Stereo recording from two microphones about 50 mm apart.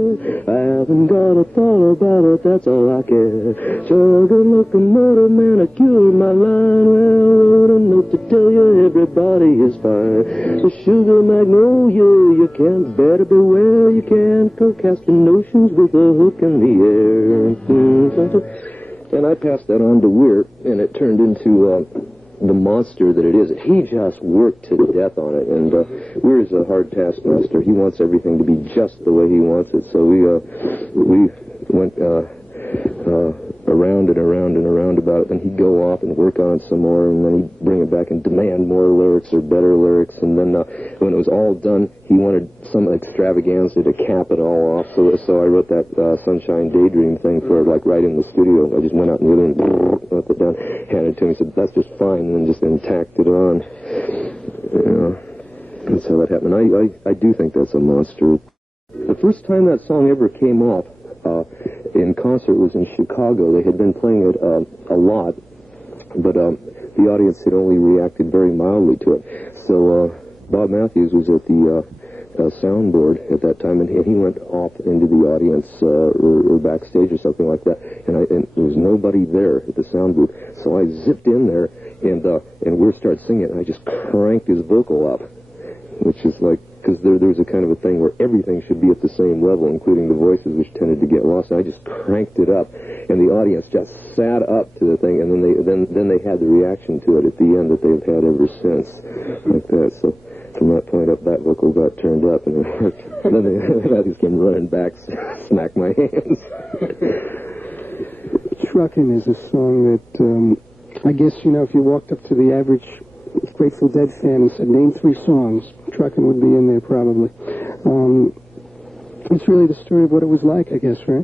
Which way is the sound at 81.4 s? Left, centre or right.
Left.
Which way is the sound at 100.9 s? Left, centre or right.
Left.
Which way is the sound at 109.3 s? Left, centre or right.
Left.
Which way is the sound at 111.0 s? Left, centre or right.
Left.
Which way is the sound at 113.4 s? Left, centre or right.
Left.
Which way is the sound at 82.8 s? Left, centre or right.
Left.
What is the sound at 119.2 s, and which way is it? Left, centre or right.
A man's voice, left.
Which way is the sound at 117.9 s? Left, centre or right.
Left.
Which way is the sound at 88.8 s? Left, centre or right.
Left.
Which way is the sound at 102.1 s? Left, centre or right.
Centre.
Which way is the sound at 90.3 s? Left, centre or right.
Left.